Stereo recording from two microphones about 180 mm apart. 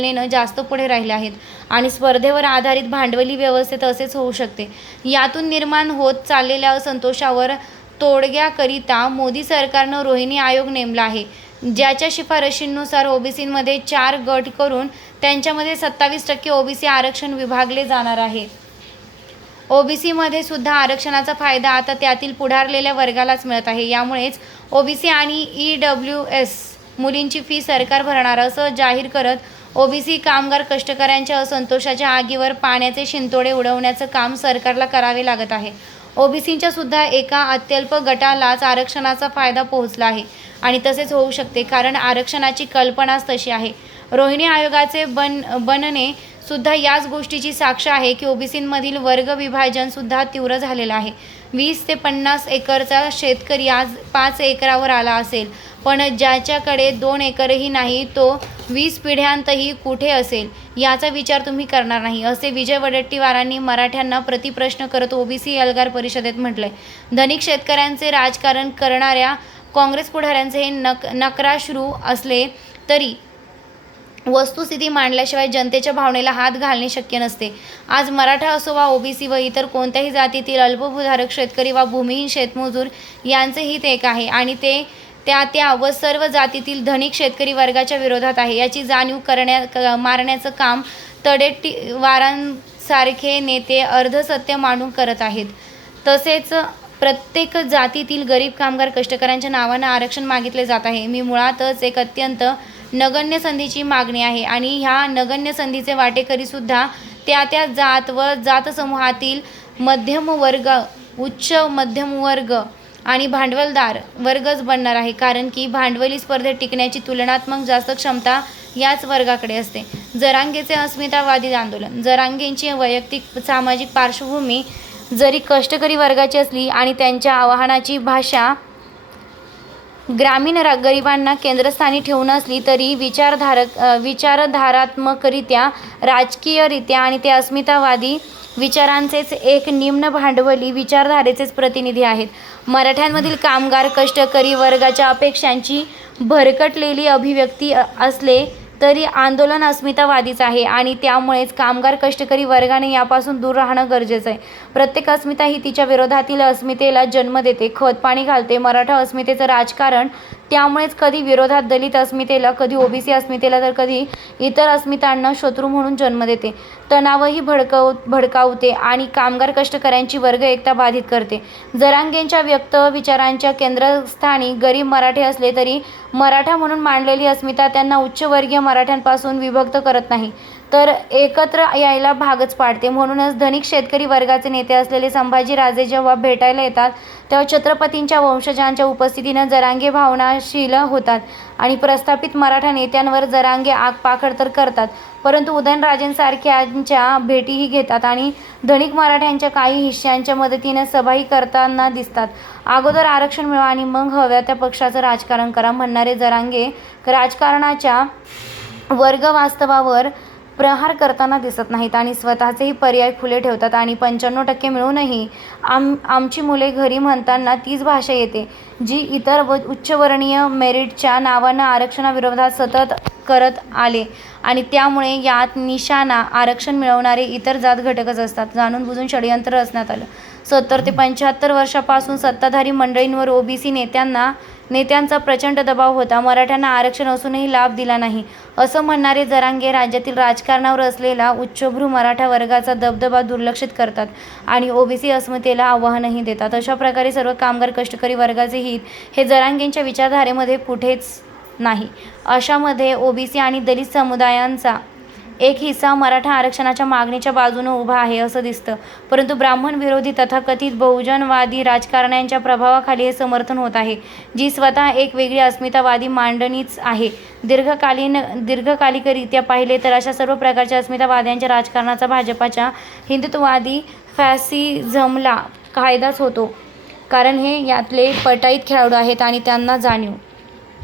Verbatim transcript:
ने जास्त पुढे राहिले आहेत आणि स्पर्धेवर आधारित भांडवली व्यवस्थेत असेच होऊ शकते. यातून निर्माण होत चाललेल्या असंतोषावर तोडग्याकरिता मोदी सरकारनं रोहिणी आयोग नेमला आहे, ज्याच्या शिफारशींनुसार ओबीसीमध्ये चार गट करून त्यांच्यामध्ये सत्तावीस टक्के ओबीसी आरक्षण विभागले जाणार आहे. ओबीसीमध्ये सुद्धा आरक्षणाचा फायदा आता त्यातील पुढारलेल्या वर्गालाच मिळत आहे. यामुळेच ओबीसी आणि ई डब्ल्यू एस मुलींची फी सरकार भरणार असं जाहीर करत ओबीसी कामगार कष्टकऱ्यांच्या असंतोषाच्या आगीवर पाण्याचे शिंतोडे उडवण्याचं काम सरकारला करावे लागत आहे. ओबीसींच्या सुद्धा एका अत्यल्प गटालाच आरक्षणाचा फायदा पोहोचला आहे आणि तसेच होऊ शकते, कारण आरक्षणाची कल्पनाच तशी आहे. रोहिणी आयोगाचे बन बनणे सुद्धा याच गोष्टीची साक्ष आहे की ओबीसींमधील वर्ग विभाजन सुद्धा तीव्र झालेलं आहे. वीस ते पन्नास एकरचा शेतकरी आज पाच एकरावर आला असेल, पण ज्याच्याकडे दोन एकरही नाही तो वीस पिढ्यांतही कुठे असेल याचा विचार तुम्ही करणार नाही, असे विजय वडेट्टीवारांनी मराठ्यांना प्रतिप्रश्न करत ओबीसी एल्गार परिषदेत म्हटलंय. धनिक शेतकऱ्यांचे राजकारण करणाऱ्या काँग्रेस पुढाऱ्यांचे हे नक नक्राश्रू असले तरी वस्तुस्थिती मांडल्याशिवाय जनतेच्या भावनेला हात घालणे शक्य नसते. आज मराठा असो वा ओबीसी व इतर कोणत्याही जातीतील अल्पभूधारक शेतकरी वा भूमिहीन शेतमजूर यांचे हित एक आहे आणि ते त्या त्या व सर्व जातीतील धनिक शेतकरी वर्गाच्या विरोधात आहे. याची जाणीव करण्या मारण्याचं काम वडेट्टीवारांसारखे नेते अर्धसत्य मांडून करत आहेत. तसेच प्रत्येक जातीतील गरीब कामगार कष्टकऱ्यांच्या नावानं आरक्षण मागितले जात आहे. मी मुळातच एक अत्यंत नगण्य संधीची मागणी आहे आणि ह्या नगण्य संधीचे वाटेकरीसुद्धा त्या त्या जात व जातसमूहातील मध्यम वर्ग, उच्च मध्यम वर्ग आणि भांडवलदार वर्गच बनणार आहे, कारण की भांडवली स्पर्धेत टिकण्याची तुलनात्मक जास्त क्षमता याच वर्गाकडे असते. जरांगेचे अस्मितावादी आंदोलन. जरांगेंची वैयक्तिक सामाजिक पार्श्वभूमी जरी कष्टकरी वर्गाची असली आणि त्यांच्या आवाहनाची भाषा ग्रामीण गरिबांना केंद्रस्थानी ठेवून असली तरी विचारधारक विचारधारात्मकरित्या, राजकीयरित्या आणि ते अस्मितावादी विचारांचेच एक निम्न भांडवली विचारधारेचेच प्रतिनिधी आहेत. मराठ्यांमधील कामगार कष्टकरी वर्गाच्या अपेक्षांची भरकटलेली अभिव्यक्ती असले तरी आंदोलन अस्मितावादीच आहे आणि त्यामुळेच कामगार कष्टकरी वर्गाने यापासून दूर राहणं गरजेचं आहे. प्रत्येक अस्मिता ही तिच्या विरोधातील अस्मितेला जन्म देते, खत पाणी घालते. मराठा अस्मितेचं राजकारण त्यामुळेच कधी विरोधात दलित अस्मितेला, कधी ओबीसी अस्मितेला तर कधी इतर अस्मितांना शत्रू म्हणून जन्म देते, तणावही भडकव भडकावते आणि कामगार कष्टकऱ्यांची वर्ग एकता बाधित करते. जरांगेंच्या व्यक्त विचारांच्या केंद्रस्थानी गरीब मराठे असले तरी मराठा म्हणून मांडलेली अस्मिता त्यांना उच्चवर्गीय मराठ्यांपासून विभक्त करत नाही, तर एकत्र यायला भागच पाडते. म्हणूनच धनिक शेतकरी वर्गाचे नेते असलेले संभाजीराजे जेव्हा भेटायला येतात तेव्हा छत्रपतींच्या वंशजांच्या उपस्थितीनं जरांगे भावनाशील होतात आणि प्रस्थापित मराठा नेत्यांवर जरांगे आगपाखड तर करतात, परंतु उदयनराजेंसारख्यांच्या भेटीही घेतात आणि धनिक मराठ्यांच्या काही हिश्श्यांच्या मदतीने सभाही करताना दिसतात. अगोदर आरक्षण मिळवा आणि मग हव्या त्या पक्षाचं राजकारण करा म्हणणारे जरांगे राजकारणाच्या वर्ग वास्तवावर प्रहार करताना दिसत नाहीत आणि स्वतःचेही पर्याय खुले ठेवतात आणि पंच्याण्णव टक्के मिळूनही आम आमची मुले घरी म्हणताना तीच भाषा येते जी इतर व उच्चवर्णीय मेरिटच्या नावानं आरक्षणाविरोधात सतत करत आले आणि त्यामुळे यात निशाणा आरक्षण मिळवणारे इतर जात घटकच असतात. जाणून बुजून षडयंत्र रचण्यात आलं. सत्तर ते पंच्याहत्तर वर्षापासून सत्ताधारी मंडळींवर ओबीसी नेत्यांना नेत्यांचा प्रचंड दबाव होता. मराठ्यांना आरक्षण असूनही लाभ दिला नाही असं म्हणणारे जरांगे राज्यातील राजकारणावर असलेला उच्चभ्रू मराठा वर्गाचा दबदबा दुर्लक्षित करतात आणि ओबीसी अस्मितेला आव्हानही देतात. अशा प्रकारे सर्व कामगार कष्टकरी वर्गाचे हित हे जरांगेंच्या विचारधारेमध्ये कुठेच नाही. अशामध्ये ओबीसी आणि दलित समुदायांचा एक हिस्सा मराठा आरक्षणाच्या मागणीच्या बाजूने उभा आहे असं दिसतं, परंतु ब्राह्मण विरोधी तथाकथित बहुजनवादी राजकारण्यांच्या प्रभावाखाली हे समर्थन होत आहे, जी स्वतः एक वेगळी अस्मितावादी मांडणीच आहे. दीर्घकालीन दीर्घकालिकरित्या पाहिले तर अशा सर्व प्रकारच्या अस्मितावाद्यांच्या राजकारणाचा भाजपाच्या हिंदुत्ववादी फॅसिझमला फायदाच होतो, कारण हे यातले पटाईत खेळाडू आहेत आणि त्यांना जाणीव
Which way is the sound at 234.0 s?
Centre (ahead or behind).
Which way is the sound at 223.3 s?
5° right (ahead or behind).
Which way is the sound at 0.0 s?
5° right (ahead or behind).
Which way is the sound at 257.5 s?
Centre (ahead or behind).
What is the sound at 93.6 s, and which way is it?
A woman's voice, centre (ahead or behind).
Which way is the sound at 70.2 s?
Centre (ahead or behind).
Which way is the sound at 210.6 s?
20° left (ahead or behind).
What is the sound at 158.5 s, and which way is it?
A woman's voice, 20° left (ahead or behind).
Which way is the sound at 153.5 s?
5° left (ahead or behind).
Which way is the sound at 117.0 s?
Centre (ahead or behind).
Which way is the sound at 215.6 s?
15° left (ahead or behind).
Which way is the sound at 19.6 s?
Centre (ahead or behind).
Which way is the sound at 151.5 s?
20° left (ahead or behind).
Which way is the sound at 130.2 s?
Centre (ahead or behind).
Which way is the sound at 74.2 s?
Centre (ahead or behind).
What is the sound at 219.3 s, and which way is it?
A woman's voice, 10° left (ahead or behind).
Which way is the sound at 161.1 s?
25° right (ahead or behind).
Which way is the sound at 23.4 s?
5° right (ahead or behind).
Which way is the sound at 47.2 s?
Centre (ahead or behind).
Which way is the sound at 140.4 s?
10° right (ahead or behind).